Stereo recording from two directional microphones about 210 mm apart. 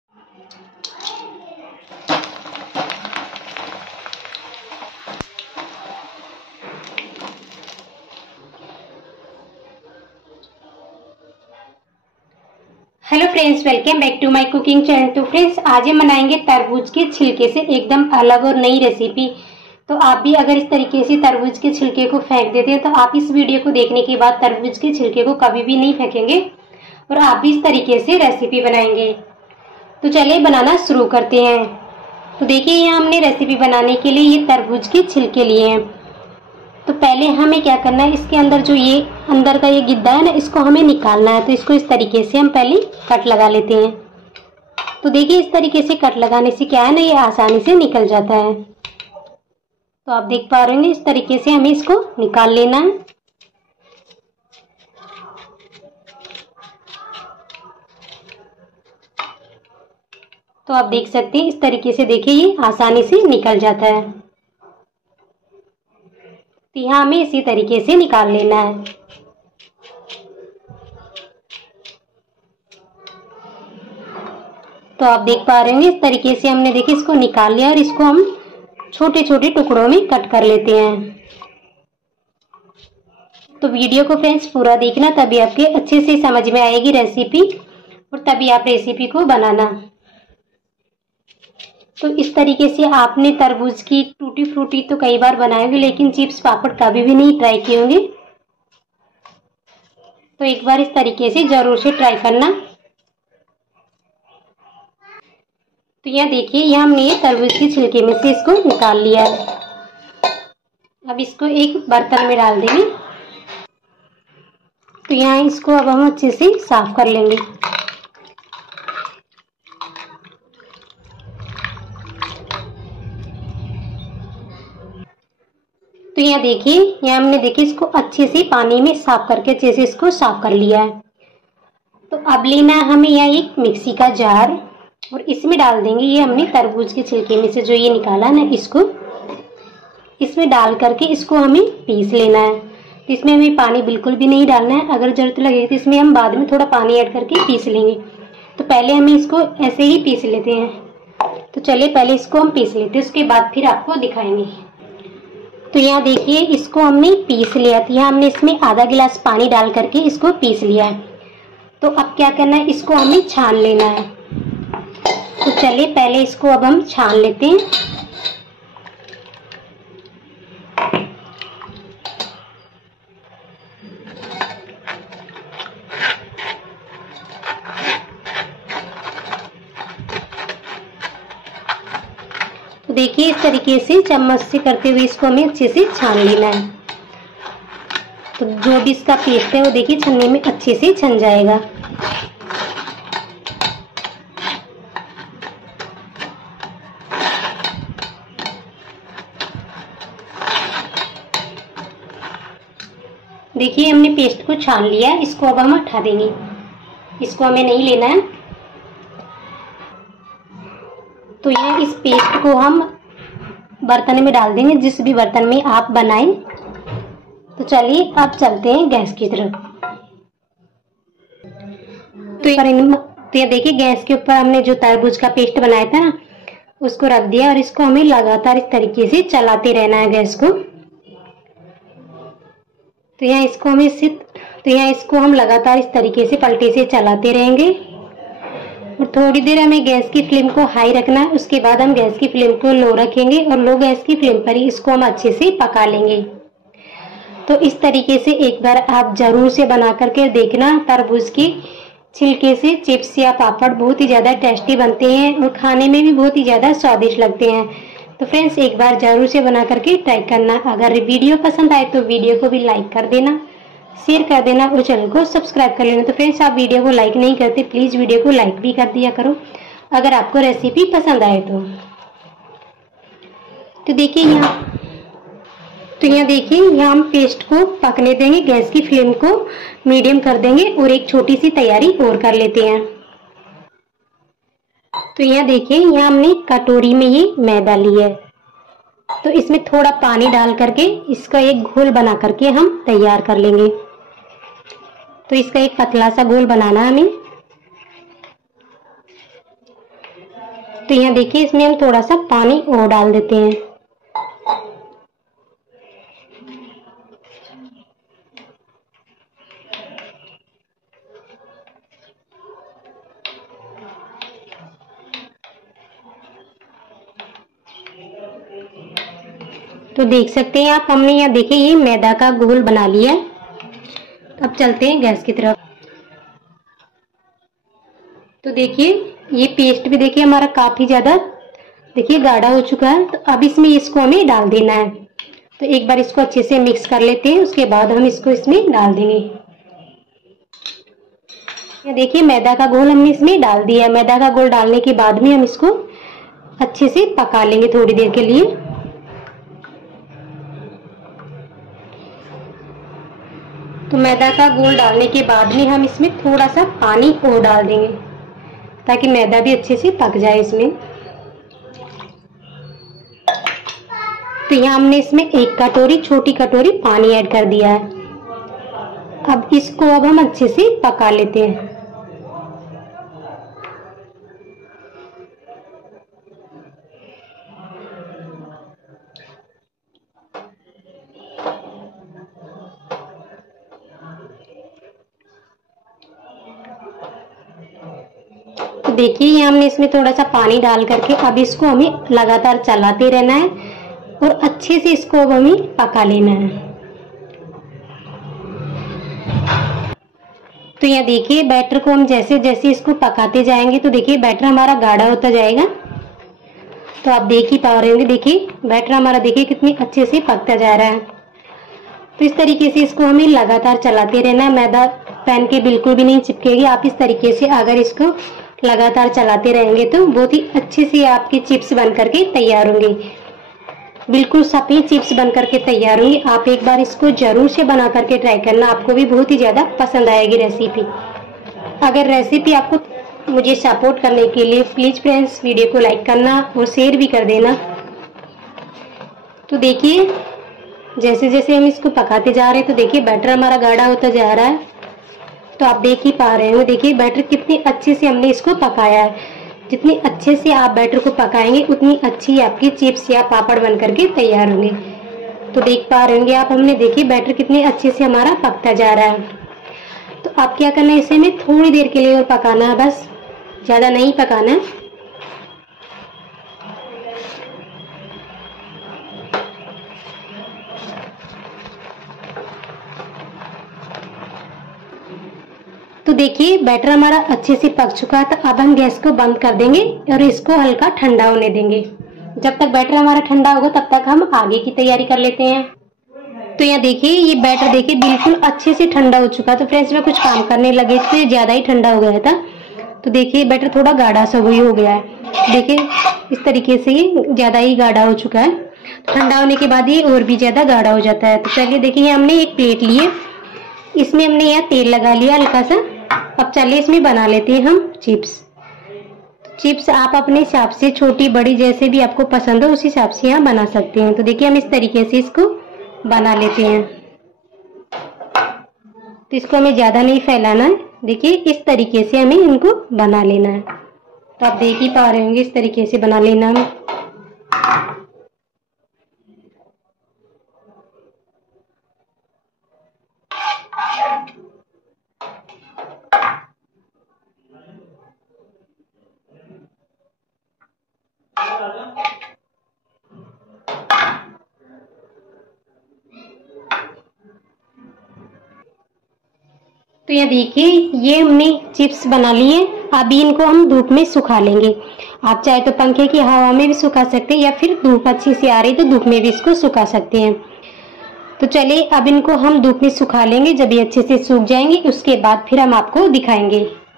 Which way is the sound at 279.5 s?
45° right (ahead or behind).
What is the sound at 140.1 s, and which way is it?
Speech, 25° right (ahead or behind).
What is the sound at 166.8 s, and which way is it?
A woman's voice, 30° right (ahead or behind).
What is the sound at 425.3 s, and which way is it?
A woman's voice, 40° right (ahead or behind).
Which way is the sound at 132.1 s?
30° right (ahead or behind).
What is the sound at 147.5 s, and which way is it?
A woman's voice, 25° right (ahead or behind).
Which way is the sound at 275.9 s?
40° right (ahead or behind).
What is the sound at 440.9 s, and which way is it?
A woman's voice, 35° right (ahead or behind).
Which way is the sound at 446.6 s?
40° right (ahead or behind).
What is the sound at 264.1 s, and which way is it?
A woman's voice, 35° right (ahead or behind).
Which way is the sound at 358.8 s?
40° right (ahead or behind).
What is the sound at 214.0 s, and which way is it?
A woman's voice, 25° right (ahead or behind).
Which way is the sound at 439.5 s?
35° right (ahead or behind).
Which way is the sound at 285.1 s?
45° right (ahead or behind).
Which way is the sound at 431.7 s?
35° right (ahead or behind).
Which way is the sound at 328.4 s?
50° right (ahead or behind).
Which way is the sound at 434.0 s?
40° right (ahead or behind).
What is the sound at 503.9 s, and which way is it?
A woman's voice, 40° right (ahead or behind).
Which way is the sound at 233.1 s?
40° right (ahead or behind).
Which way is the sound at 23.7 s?
25° right (ahead or behind).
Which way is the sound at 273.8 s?
35° right (ahead or behind).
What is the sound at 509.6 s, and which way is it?
A woman's voice, 40° right (ahead or behind).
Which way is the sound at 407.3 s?
35° right (ahead or behind).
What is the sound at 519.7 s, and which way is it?
A woman's voice, 40° right (ahead or behind).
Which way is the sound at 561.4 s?
40° right (ahead or behind).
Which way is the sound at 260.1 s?
40° right (ahead or behind).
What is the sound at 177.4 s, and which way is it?
Filing, 5° left (ahead or behind).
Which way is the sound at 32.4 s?
25° right (ahead or behind).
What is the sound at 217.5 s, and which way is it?
A woman's voice, 20° right (ahead or behind).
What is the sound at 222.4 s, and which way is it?
A woman's voice, 40° right (ahead or behind).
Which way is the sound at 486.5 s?
40° right (ahead or behind).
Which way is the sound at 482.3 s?
25° right (ahead or behind).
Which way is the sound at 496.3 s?
35° right (ahead or behind).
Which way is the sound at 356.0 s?
55° right (ahead or behind).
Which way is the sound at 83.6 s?
25° right (ahead or behind).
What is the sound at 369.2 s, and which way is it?
A woman's voice, 30° right (ahead or behind).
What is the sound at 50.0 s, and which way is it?
A woman's voice, 25° right (ahead or behind).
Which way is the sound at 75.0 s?
25° right (ahead or behind).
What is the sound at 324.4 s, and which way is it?
A woman's voice, 45° right (ahead or behind).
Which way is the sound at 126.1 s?
20° right (ahead or behind).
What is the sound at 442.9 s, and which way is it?
A woman's voice, 40° right (ahead or behind).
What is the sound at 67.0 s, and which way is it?
A woman's voice, 25° right (ahead or behind).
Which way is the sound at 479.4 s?
40° right (ahead or behind).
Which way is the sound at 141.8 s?
25° right (ahead or behind).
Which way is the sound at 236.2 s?
35° right (ahead or behind).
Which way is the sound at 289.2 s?
35° right (ahead or behind).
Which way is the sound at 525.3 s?
45° right (ahead or behind).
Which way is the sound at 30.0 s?
25° right (ahead or behind).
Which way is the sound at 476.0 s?
40° right (ahead or behind).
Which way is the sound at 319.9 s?
35° right (ahead or behind).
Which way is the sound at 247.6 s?
35° right (ahead or behind).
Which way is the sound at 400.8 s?
40° right (ahead or behind).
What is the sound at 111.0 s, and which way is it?
A woman's voice, 25° right (ahead or behind).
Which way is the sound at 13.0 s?
35° right (ahead or behind).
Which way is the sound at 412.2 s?
35° right (ahead or behind).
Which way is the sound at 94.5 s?
25° right (ahead or behind).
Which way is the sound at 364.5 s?
40° right (ahead or behind).